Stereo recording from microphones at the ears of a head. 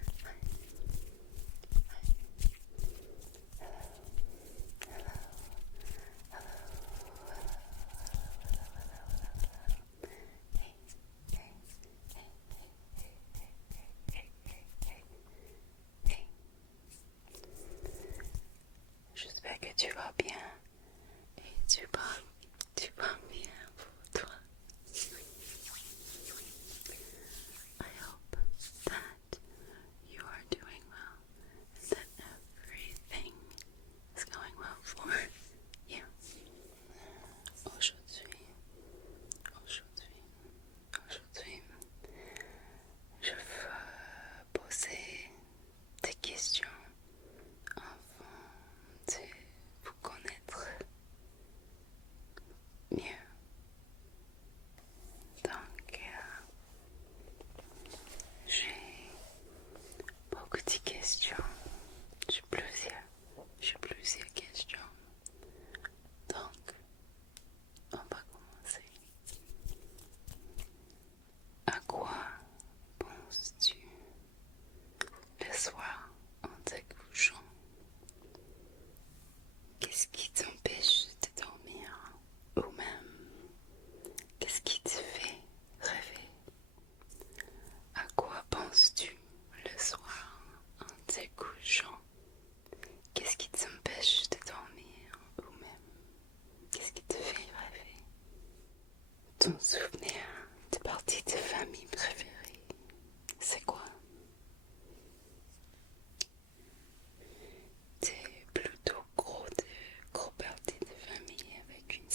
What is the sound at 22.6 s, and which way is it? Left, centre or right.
Whispering, right.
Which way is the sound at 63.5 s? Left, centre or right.
Left.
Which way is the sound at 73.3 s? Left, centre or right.
Centre.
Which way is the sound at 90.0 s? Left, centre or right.
Centre.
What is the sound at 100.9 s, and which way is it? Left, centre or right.
Whispering, left.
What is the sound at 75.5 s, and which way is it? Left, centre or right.
Whispering, centre.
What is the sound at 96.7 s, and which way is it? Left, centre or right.
Whispering, left.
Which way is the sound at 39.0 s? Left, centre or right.
Left.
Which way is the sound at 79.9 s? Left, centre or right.
Right.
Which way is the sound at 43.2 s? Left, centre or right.
Centre.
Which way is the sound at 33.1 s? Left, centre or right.
Left.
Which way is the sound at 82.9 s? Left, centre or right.
Left.